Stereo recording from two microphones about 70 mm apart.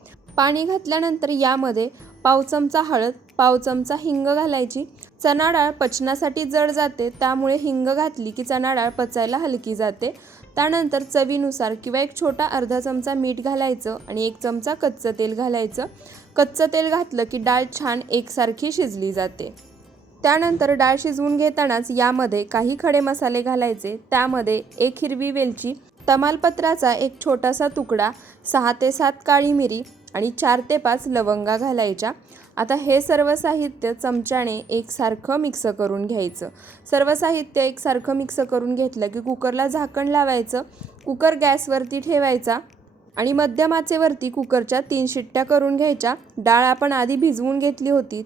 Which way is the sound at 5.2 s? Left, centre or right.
Right.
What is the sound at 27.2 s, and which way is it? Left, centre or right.
A woman's voice, right.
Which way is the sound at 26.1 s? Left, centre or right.
Right.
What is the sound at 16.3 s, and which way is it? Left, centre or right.
A woman's voice, right.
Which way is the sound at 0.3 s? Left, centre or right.
Right.